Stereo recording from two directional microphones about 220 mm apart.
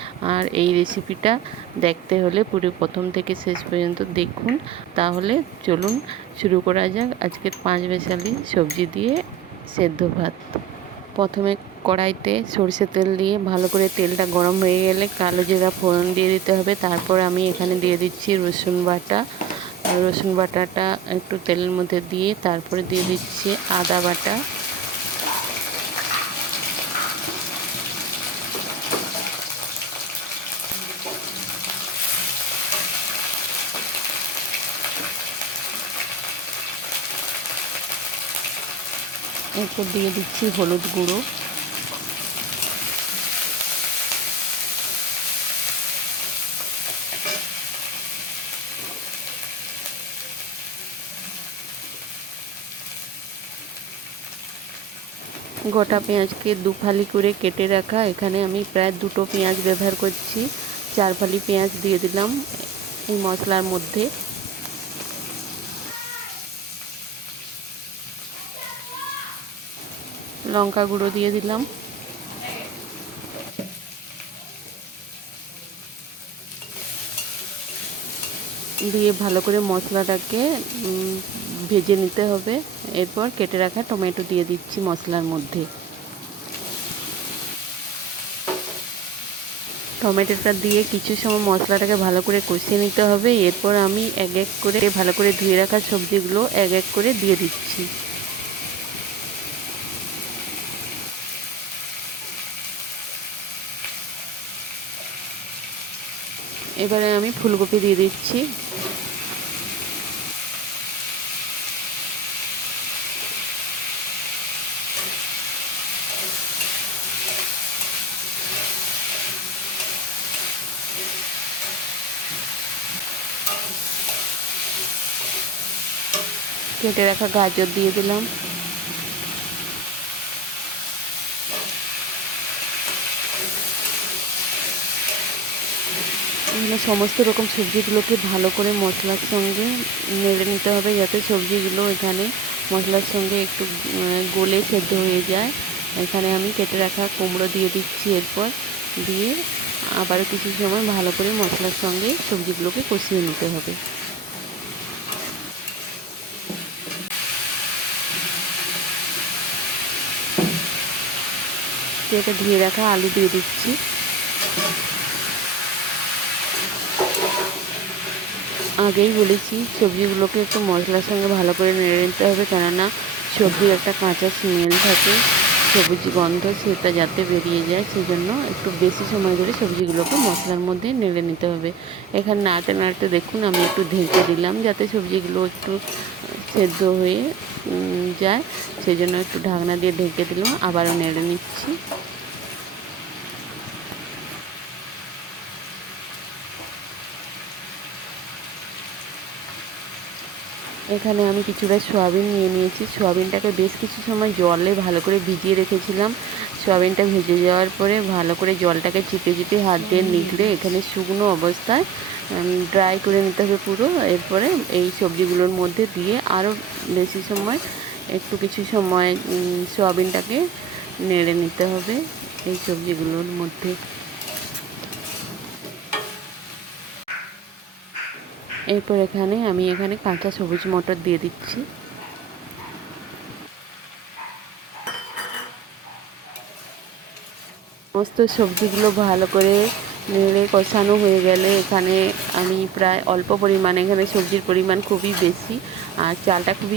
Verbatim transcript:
আর এই রেসিপিটা দেখতে হলে পুরো প্রথম থেকে শেষ পর্যন্ত দেখুন। তাহলে চলুন শুরু করা যাক আজকের পাঁচ মেশালি সবজি দিয়ে সেদ্ধ ভাত। প্রথমে কড়াইতে সরষের তেল দিয়ে ভালো করে তেলটা গরম হয়ে গেলে কালো জিরা ফোড়ন দিয়ে দিতে হবে। তারপর আমি এখানে দিয়ে দিচ্ছি রসুন বাটা। রসুন বাটাটা একটু তেলের মধ্যে দিয়ে তারপরে দিয়ে দিচ্ছি আদা বাটা, এরপর দিয়ে দিচ্ছি হলুদ গুঁড়ো, গোটা পেঁয়াজকে দু ফালি করে কেটে রাখা। এখানে আমি প্রায় দুটো পেঁয়াজ ব্যবহার করছি। চার ফালি পেঁয়াজ দিয়ে দিলাম এই মশলার মধ্যে। লঙ্কা গুঁড়ো দিয়ে দিলাম, দিয়ে ভালো করে মশলাটাকে ভেজে নিতে হবে। এরপর কেটে রাখা টমেটো দিয়ে দিচ্ছি মশলার মধ্যে। টমেটোটা দিয়ে কিছু সময় মশলাটাকে ভালো করে কষিয়ে নিতে হবে। এরপর আমি এক এক করে ভালো করে ধুয়ে রাখা সবজিগুলো এক এক করে দিয়ে দিচ্ছি। এবারে আমি ফুলকপি দিয়ে দিচ্ছি। কেটে রাখা গাজর দিয়ে দিলাম। সমস্ত রকম সবজিগুলোকে ভালো করে মশলার সঙ্গে নেড়ে নিতে হবে, যাতে সবজিগুলো এখানে মশলার সঙ্গে একটু গলে সেদ্ধ হয়ে যায়। এখানে আমি কেটে রাখা কুমড়ো দিয়ে দিচ্ছি। এরপর দিয়ে আবারও কিছু সময় ভালো করে মশলার সঙ্গে সবজিগুলোকে কষিয়ে নিতে হবে। এটা ধুয়ে রাখা আলু দিয়ে দিচ্ছি। আগেই বলেছি সবজিগুলোকে একটু মশলার সঙ্গে ভালো করে নেড়ে নিতে হবে, কেননা সবজির একটা কাঁচা স্মেল থাকে, সবুজ গন্ধ, সেটা যাতে বেরিয়ে যায়, সেই জন্য একটু বেশি সময় ধরে সবজিগুলোকে মশলার মধ্যে নেড়ে নিতে হবে। এখানে নাড়তে নাড়তে দেখুন আমি একটু ঢেকে দিলাম, যাতে সবজিগুলো একটু সেদ্ধ হয়ে যায়, সেই জন্য একটু ঢাকনা দিয়ে ঢেকে দিলাম। আবারও নেড়ে নিচ্ছি। এখানে আমি কিছুটা সয়াবিন নিয়ে নিয়েছি। সয়াবিনটাকে বেশ কিছু সময় জলে ভালো করে ভিজিয়ে রেখেছিলাম। সয়াবিনটা ভেজে যাওয়ার পরে ভালো করে জলটাকে চিপে চিপে হাত দিয়ে নিগড়ে এখানে শুকনো অবস্থায় ড্রাই করে নিতে হবে পুরো। এরপরে এই সবজিগুলোর মধ্যে দিয়ে আরও বেশি সময় একটু কিছু সময় সয়াবিনটাকে নেড়ে নিতে হবে এই সবজিগুলোর মধ্যে। এরপর এখানে আমি এখানে কাঁচা সবুজ মটর দিয়ে দিচ্ছি। সমস্ত সবজিগুলো ভালো করে নেড়ে কষানো হয়ে গেলে এখানে আমি প্রায় অল্প পরিমাণে, এখানে সবজির পরিমাণ খুবই বেশি আর চালটা খুবই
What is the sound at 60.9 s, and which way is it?
Speech, 25° right (ahead or behind).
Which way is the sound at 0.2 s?
25° right (ahead or behind).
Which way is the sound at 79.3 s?
25° right (ahead or behind).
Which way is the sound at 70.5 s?
25° right (ahead or behind).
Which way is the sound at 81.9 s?
25° right (ahead or behind).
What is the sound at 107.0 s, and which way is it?
Sizzle, 25° right (ahead or behind).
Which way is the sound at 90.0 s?
25° right (ahead or behind).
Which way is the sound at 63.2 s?
25° right (ahead or behind).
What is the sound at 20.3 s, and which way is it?
Speech, 25° right (ahead or behind).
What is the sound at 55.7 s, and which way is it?
Speech, 25° right (ahead or behind).